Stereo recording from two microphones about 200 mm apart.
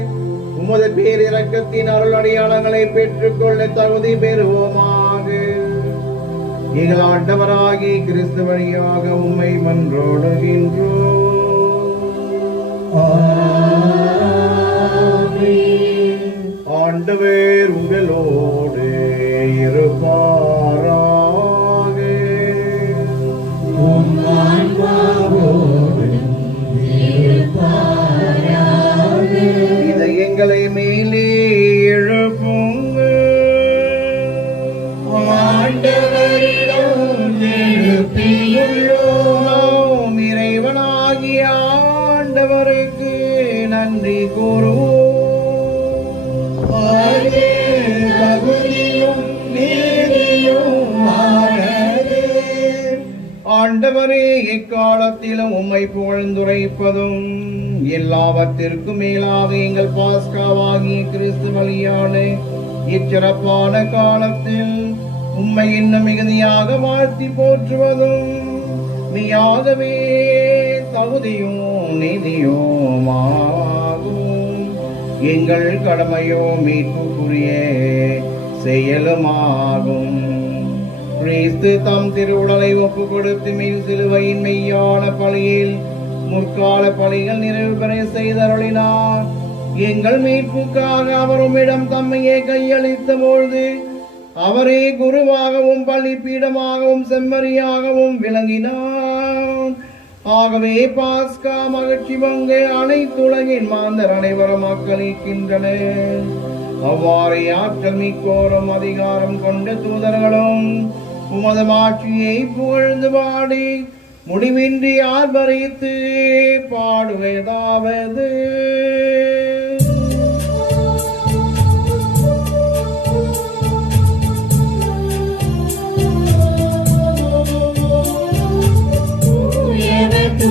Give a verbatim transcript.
உமது பேரிரக்கத்தின் அருள் அடையாளங்களை பெற்றுக்கொள்ள தகுதி பெறுவோமாக. எங்கள் ஆண்டவராகி கிறிஸ்து வழியாக உம்மை மன்றாடுகின்றோம். ஆண்டவர் உங்களோடு இருப்பாராக. இதை எங்களை மேலே எழுப்புங்க. ஆண்டவரிடம் இறைவனாகிய ஆண்டவருக்கு நன்றி கூறுவோம். ஆண்டவரே, எக்காலத்திலும் உம்மை புகழ்ந்துரைப்பதும் எல்லாவற்றிற்கும் மேலாக எங்கள் பாஸ்காவாகிய கிறிஸ்து வழியான இச்சிறப்பான காலத்தில் உம்மை இன்னும் மிகுதியாக வாழ்த்தி போற்றுவதும் மெய்யாகவே தகுதியும் நீதியுமாகும். எங்கள் கடமையோ மீட்புக்குரிய செயலுமாகும். கிறிஸ்து தம் திருவுடலை ஒப்பு கொடுத்து மேல் சிலுவையின் மெய்யான பலியில் முற்கால பலிகள் நிறைவு பெற செய்தருளினார். எங்கள் மீட்புக்காக அவருமிடம் தம்மையே கையளித்த பொழுது அவரே குருவாகவும் பள்ளிப்பீடமாகவும் செம்மறியாகவும் விளங்கினார். ஆகவே பாஸ்கா மகிழ்ச்சி பங்கு அனைத்துலகின் மாந்தர் அனைவரும் வாக்களிக்கின்றனர். அவ்வாறே ஆற்றல் மிக்கோரும் அதிகாரம் கொண்ட தூதர்களும் உமது மாட்சியை புகழ்ந்து பாடி முடிவின்றி ஆர்ப்பரித்து பாடுவதாவது:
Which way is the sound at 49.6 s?
35° left (ahead or behind).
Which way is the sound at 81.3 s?
35° left (ahead or behind).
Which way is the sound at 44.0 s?
35° left (ahead or behind).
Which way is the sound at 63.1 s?
35° left (ahead or behind).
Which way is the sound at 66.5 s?
35° left (ahead or behind).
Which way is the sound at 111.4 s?
35° left (ahead or behind).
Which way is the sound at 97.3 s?
35° left (ahead or behind).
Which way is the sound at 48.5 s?
35° left (ahead or behind).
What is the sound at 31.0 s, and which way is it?
Music, 25° left (ahead or behind).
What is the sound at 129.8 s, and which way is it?
Music, 35° left (ahead or behind).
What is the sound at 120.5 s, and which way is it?
Music, 35° left (ahead or behind).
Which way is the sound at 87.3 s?
35° left (ahead or behind).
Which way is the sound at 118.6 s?
35° left (ahead or behind).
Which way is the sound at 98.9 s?
35° left (ahead or behind).